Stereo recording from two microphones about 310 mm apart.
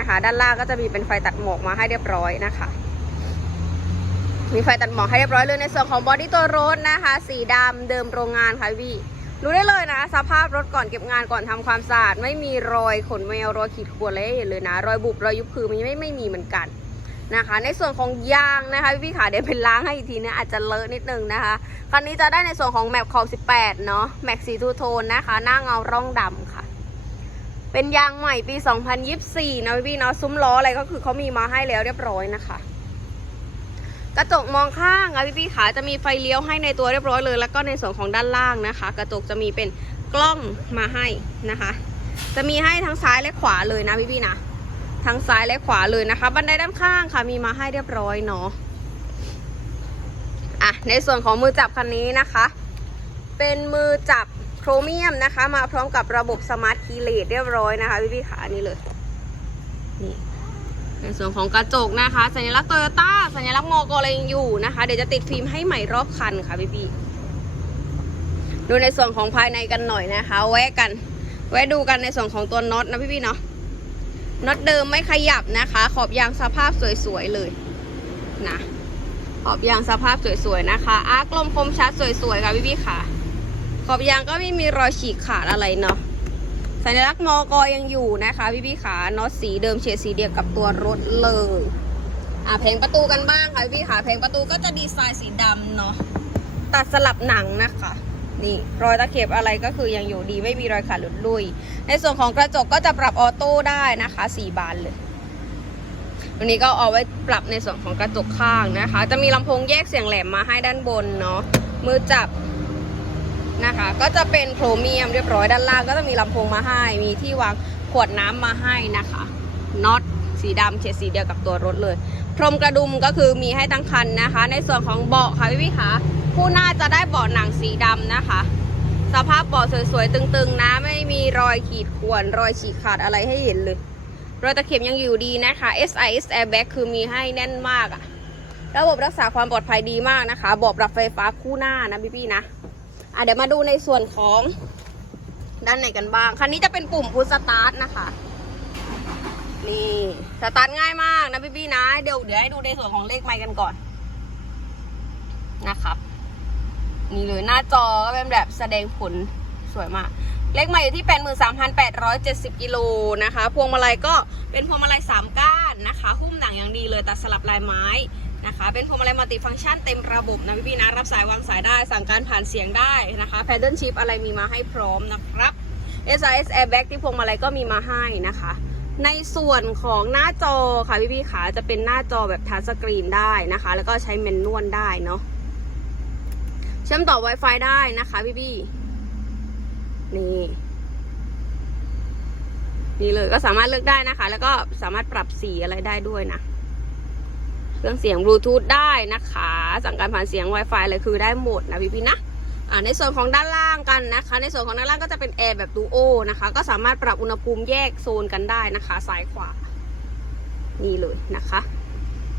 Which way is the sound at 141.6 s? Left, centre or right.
Centre.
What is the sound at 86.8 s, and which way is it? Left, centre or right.
A woman's voice, centre.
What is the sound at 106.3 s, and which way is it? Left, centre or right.
Speech, centre.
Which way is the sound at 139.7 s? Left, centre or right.
Centre.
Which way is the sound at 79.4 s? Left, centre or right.
Centre.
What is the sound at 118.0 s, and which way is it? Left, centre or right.
A woman's voice, centre.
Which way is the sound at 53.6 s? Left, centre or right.
Centre.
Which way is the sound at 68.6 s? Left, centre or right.
Centre.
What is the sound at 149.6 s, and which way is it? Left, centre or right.
A woman's voice, centre.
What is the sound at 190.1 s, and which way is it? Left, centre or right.
A woman's voice, centre.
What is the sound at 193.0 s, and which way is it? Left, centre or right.
A woman's voice, centre.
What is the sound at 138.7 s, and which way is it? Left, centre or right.
Speech, centre.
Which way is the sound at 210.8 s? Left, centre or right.
Centre.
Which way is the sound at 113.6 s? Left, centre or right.
Centre.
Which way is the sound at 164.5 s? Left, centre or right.
Centre.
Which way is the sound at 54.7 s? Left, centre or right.
Centre.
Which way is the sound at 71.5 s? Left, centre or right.
Centre.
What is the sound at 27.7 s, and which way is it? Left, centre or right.
A woman's voice, centre.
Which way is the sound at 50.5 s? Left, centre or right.
Centre.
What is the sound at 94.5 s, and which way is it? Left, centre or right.
Speech, centre.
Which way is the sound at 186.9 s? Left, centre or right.
Centre.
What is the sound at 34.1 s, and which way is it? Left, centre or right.
Speech, centre.